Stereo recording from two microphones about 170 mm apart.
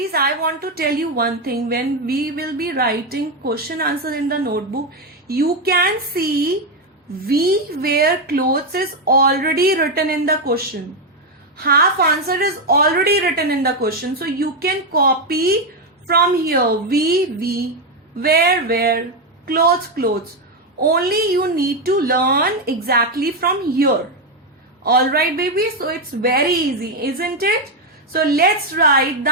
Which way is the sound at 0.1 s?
65° right (ahead or behind).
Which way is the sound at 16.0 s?
65° right (ahead or behind).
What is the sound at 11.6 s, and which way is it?
A woman's voice, 65° right (ahead or behind).